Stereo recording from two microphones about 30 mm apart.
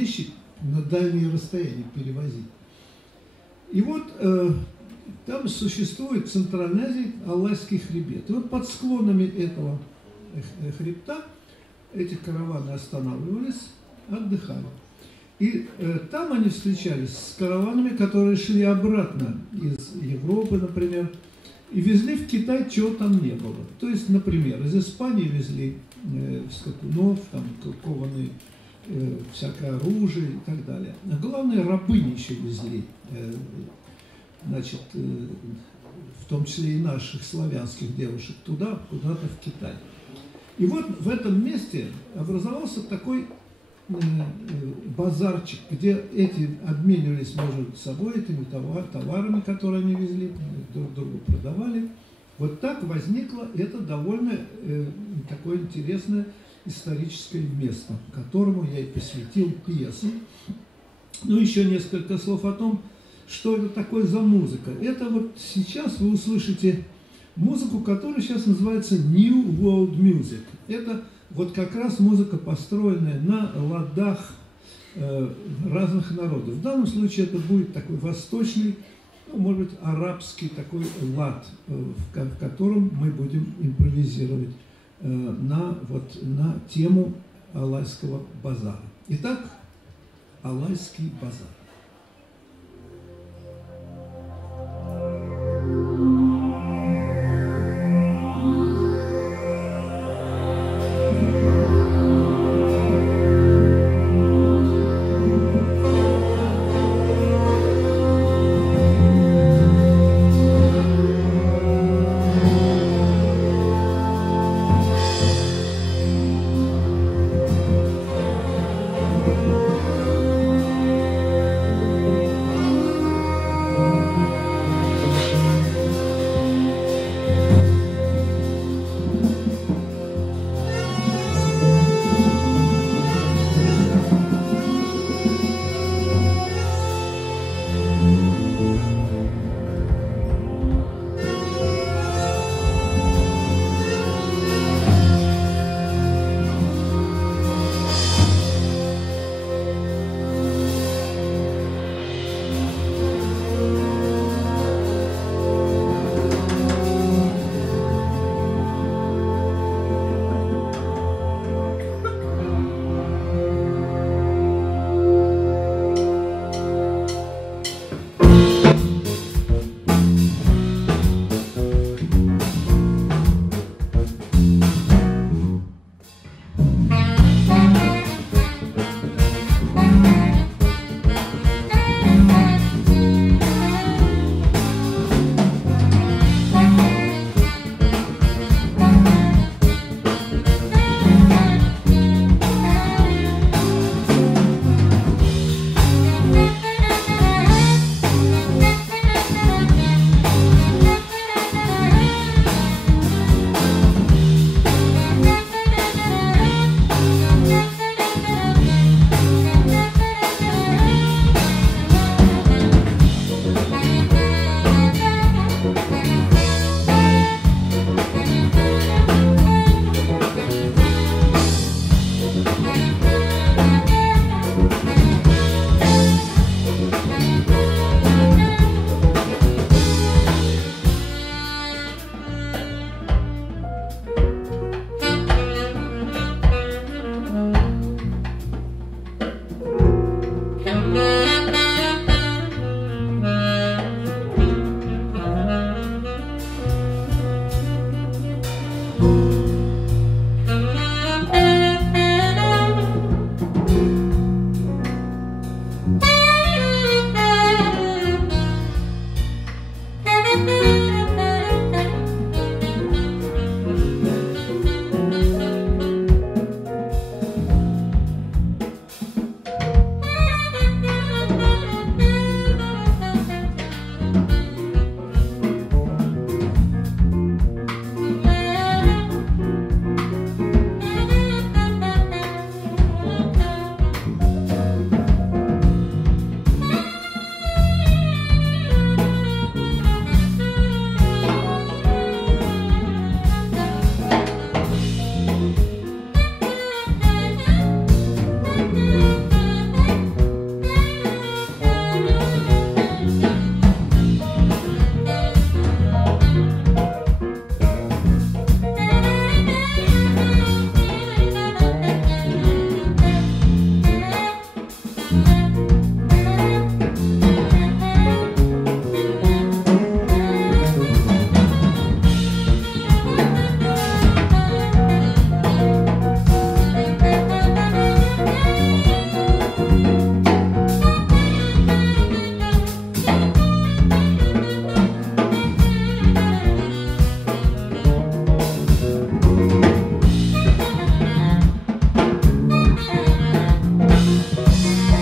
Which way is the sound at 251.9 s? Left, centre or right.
Left.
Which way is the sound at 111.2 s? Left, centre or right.
Centre.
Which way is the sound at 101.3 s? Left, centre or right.
Centre.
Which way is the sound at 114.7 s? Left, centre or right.
Centre.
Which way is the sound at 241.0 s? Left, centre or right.
Left.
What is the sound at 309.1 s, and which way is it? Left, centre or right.
Music, centre.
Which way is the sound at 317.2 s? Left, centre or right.
Centre.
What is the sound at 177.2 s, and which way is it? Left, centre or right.
Music, centre.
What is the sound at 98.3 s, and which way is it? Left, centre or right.
Music, centre.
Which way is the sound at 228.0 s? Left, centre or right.
Centre.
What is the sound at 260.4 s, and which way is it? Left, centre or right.
Saxophone, left.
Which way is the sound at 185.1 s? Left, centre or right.
Centre.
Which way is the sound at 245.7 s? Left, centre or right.
Centre.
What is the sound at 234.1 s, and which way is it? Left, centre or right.
Music, centre.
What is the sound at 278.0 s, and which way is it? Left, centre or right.
Music, centre.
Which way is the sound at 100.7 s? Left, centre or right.
Left.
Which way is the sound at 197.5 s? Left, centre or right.
Centre.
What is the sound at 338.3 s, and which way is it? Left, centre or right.
Music, centre.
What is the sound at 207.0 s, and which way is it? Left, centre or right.
Music, centre.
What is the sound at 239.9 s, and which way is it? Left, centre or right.
Music, centre.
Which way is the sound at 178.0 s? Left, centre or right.
Centre.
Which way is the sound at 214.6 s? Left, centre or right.
Centre.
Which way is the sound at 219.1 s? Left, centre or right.
Centre.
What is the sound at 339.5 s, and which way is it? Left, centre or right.
Drum kit, centre.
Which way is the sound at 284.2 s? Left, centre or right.
Centre.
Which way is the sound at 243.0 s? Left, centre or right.
Centre.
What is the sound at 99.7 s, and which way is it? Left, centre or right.
Music, centre.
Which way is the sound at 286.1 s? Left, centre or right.
Centre.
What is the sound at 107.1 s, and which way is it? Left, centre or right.
Music, centre.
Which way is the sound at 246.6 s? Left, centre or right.
Centre.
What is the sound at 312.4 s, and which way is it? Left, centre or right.
Music, centre.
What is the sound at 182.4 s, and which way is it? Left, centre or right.
Music, centre.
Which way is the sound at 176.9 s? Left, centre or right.
Left.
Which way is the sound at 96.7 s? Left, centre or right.
Left.